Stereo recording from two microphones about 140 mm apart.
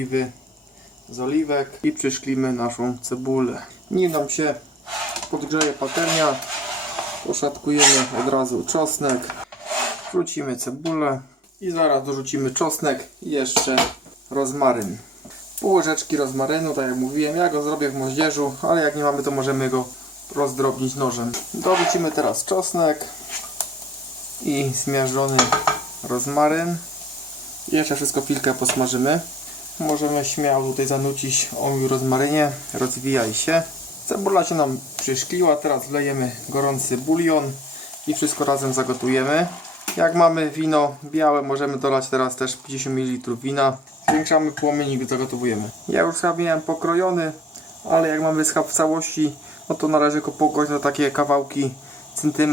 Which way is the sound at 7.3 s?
40° right (ahead or behind).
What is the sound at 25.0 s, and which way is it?
Dishes, 35° left (ahead or behind).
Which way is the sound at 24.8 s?
20° left (ahead or behind).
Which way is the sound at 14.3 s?
30° right (ahead or behind).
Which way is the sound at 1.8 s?
10° left (ahead or behind).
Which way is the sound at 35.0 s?
90° left.